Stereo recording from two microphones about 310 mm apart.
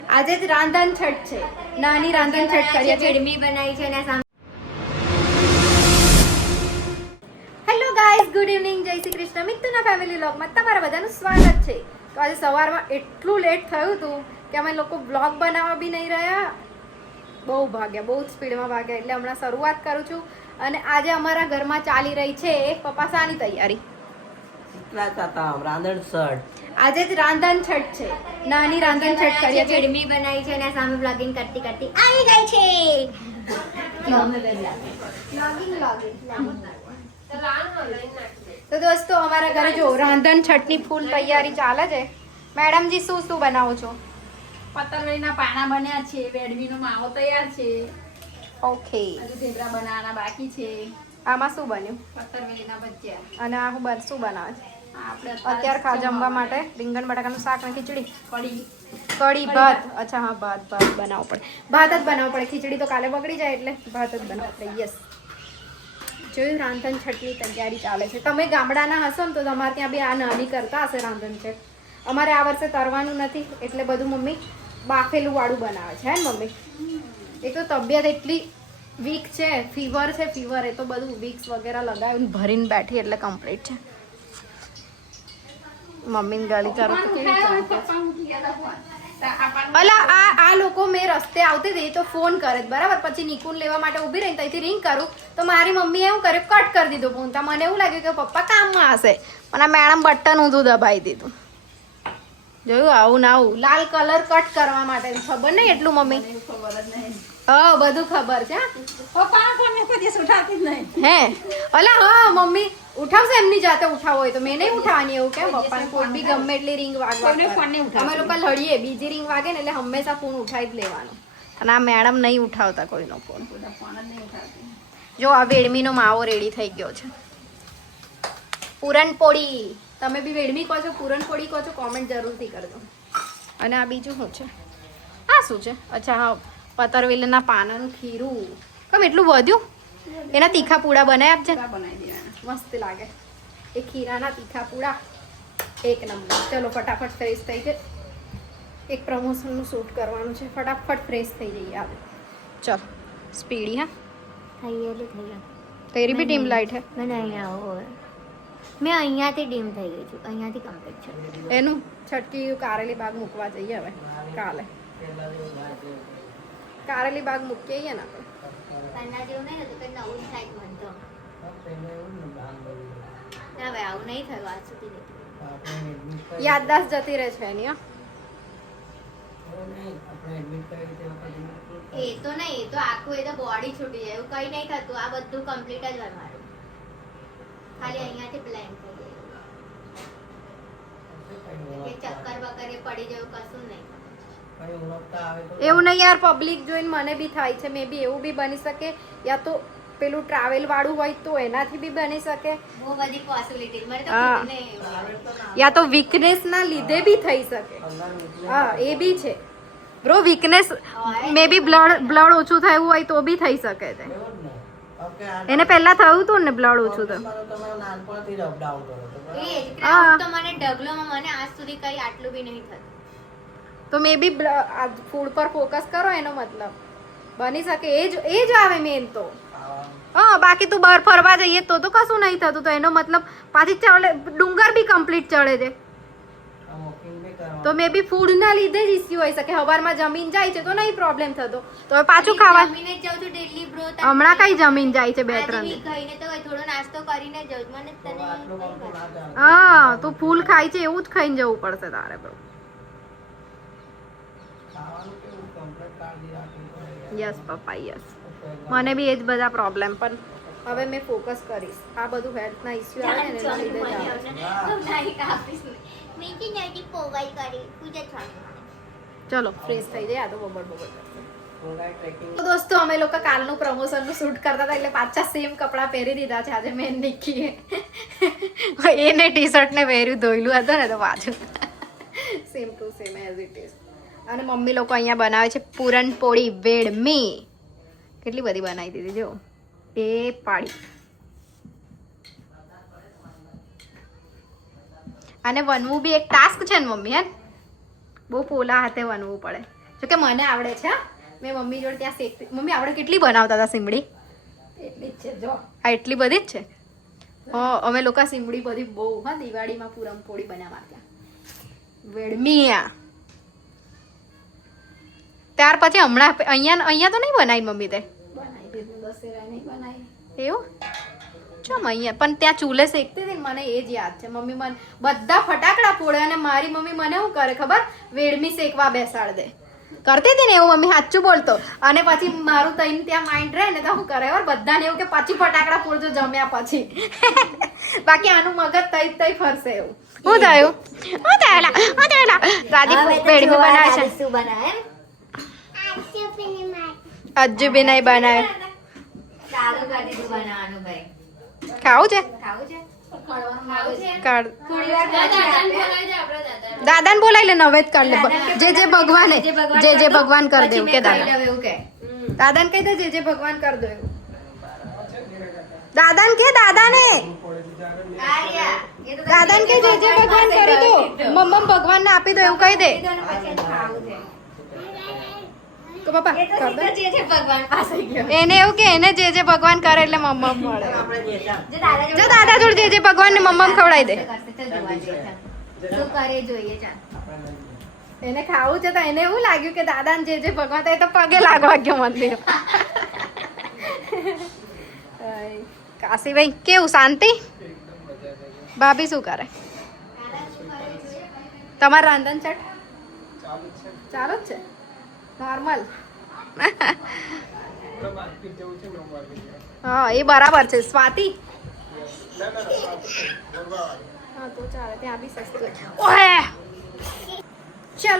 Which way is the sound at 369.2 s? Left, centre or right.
Centre.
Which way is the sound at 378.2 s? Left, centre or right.
Centre.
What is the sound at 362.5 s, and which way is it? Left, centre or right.
A woman's voice, right.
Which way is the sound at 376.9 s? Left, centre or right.
Left.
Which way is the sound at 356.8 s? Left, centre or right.
Centre.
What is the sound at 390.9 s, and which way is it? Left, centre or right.
A woman's voice, right.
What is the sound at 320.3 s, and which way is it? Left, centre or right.
Speech, centre.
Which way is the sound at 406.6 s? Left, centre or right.
Centre.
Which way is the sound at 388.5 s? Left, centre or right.
Centre.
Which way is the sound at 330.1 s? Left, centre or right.
Centre.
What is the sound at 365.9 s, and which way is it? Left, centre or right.
A woman's voice, centre.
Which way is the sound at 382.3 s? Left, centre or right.
Centre.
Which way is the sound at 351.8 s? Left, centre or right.
Centre.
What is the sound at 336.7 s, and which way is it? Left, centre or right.
A woman's voice, centre.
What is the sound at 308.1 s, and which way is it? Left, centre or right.
A woman's voice, right.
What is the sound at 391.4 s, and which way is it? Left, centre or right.
A woman's voice, centre.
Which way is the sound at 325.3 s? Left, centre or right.
Centre.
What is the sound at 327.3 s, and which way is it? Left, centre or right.
A child's voice, centre.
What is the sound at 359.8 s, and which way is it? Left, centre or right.
A woman's voice, centre.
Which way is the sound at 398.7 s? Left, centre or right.
Centre.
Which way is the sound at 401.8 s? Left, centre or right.
Centre.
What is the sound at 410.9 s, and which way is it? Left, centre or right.
A woman's voice, centre.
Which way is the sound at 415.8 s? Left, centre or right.
Centre.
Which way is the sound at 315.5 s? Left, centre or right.
Centre.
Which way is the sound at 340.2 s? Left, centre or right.
Centre.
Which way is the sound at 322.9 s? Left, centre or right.
Centre.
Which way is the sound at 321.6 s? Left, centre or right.
Centre.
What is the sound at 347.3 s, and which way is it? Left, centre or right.
A child's voice, centre.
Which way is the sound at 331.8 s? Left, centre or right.
Centre.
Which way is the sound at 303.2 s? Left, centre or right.
Centre.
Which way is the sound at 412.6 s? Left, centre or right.
Left.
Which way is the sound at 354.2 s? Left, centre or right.
Centre.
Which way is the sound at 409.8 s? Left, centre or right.
Centre.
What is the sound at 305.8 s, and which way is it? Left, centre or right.
A woman's voice, centre.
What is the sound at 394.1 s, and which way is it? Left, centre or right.
A woman's voice, centre.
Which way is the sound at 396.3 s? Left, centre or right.
Centre.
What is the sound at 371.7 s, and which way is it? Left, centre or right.
A woman's voice, centre.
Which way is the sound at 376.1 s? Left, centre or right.
Centre.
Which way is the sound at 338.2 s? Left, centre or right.
Centre.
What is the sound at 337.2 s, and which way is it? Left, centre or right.
A child's voice, centre.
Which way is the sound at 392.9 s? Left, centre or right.
Centre.